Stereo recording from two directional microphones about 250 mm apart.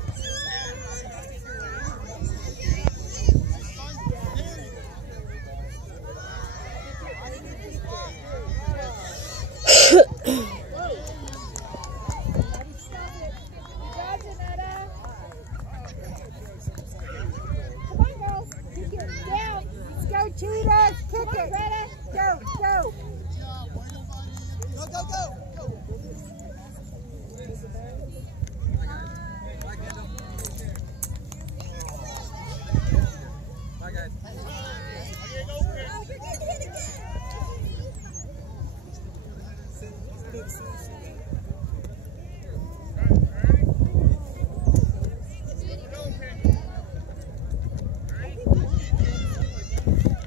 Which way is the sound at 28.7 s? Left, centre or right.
Right.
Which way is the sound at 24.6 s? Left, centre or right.
Centre.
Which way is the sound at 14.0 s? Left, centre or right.
Right.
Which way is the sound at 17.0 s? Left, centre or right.
Right.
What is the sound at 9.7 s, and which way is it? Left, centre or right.
Throat clearing, right.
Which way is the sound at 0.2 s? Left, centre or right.
Right.